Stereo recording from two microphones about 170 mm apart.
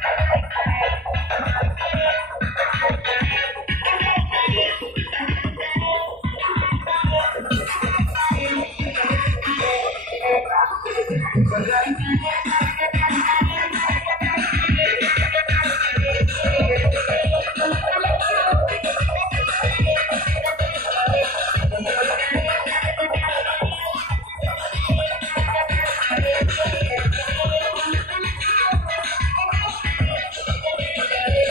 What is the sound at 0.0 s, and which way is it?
Music, 65° right (ahead or behind).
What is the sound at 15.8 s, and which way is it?
Music, 70° right (ahead or behind).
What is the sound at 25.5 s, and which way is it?
Music, 55° right (ahead or behind).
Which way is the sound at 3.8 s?
50° right (ahead or behind).